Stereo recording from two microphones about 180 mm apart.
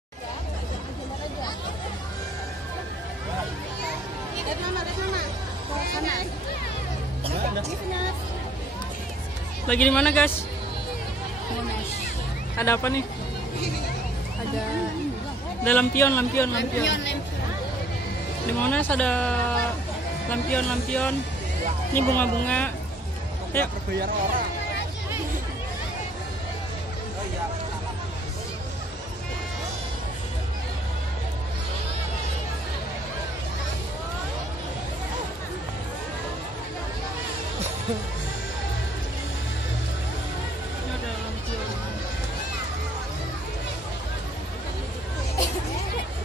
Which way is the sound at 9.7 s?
5° left (ahead or behind).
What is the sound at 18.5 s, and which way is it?
Speech, 10° left (ahead or behind).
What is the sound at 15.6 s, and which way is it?
Speech, 10° left (ahead or behind).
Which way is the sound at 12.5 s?
15° left (ahead or behind).